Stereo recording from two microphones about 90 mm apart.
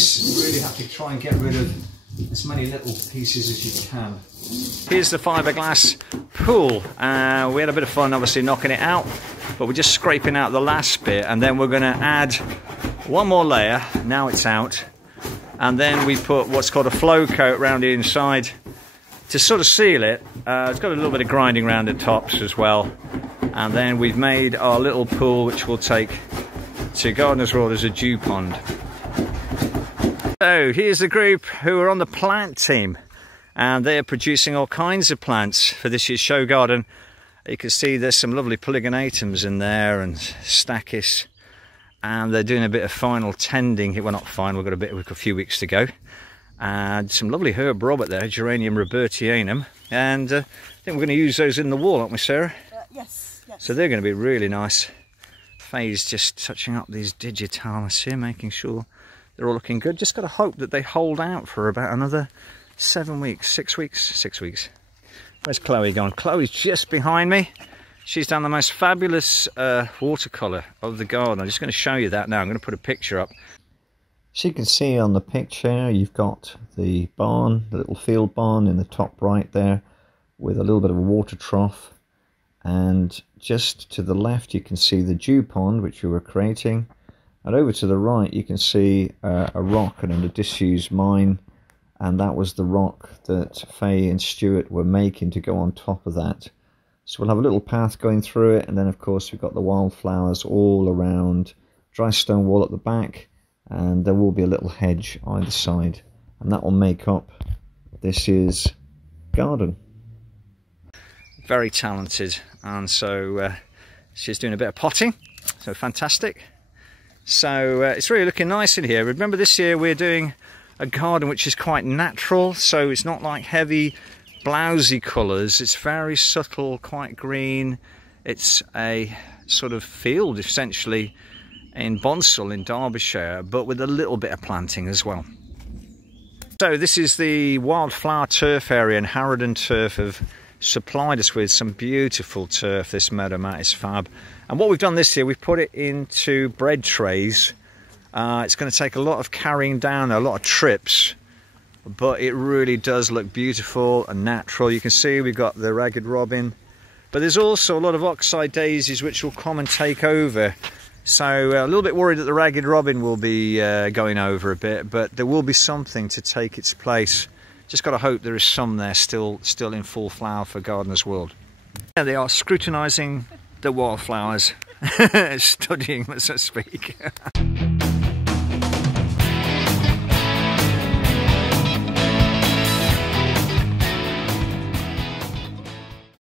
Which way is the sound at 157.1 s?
10° right (ahead or behind).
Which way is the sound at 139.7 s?
5° right (ahead or behind).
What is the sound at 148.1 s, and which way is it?
Speech, 20° right (ahead or behind).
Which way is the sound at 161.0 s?
20° right (ahead or behind).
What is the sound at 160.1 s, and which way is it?
Speech, 5° right (ahead or behind).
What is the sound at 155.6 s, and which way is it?
Speech, 40° right (ahead or behind).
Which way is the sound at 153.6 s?
30° right (ahead or behind).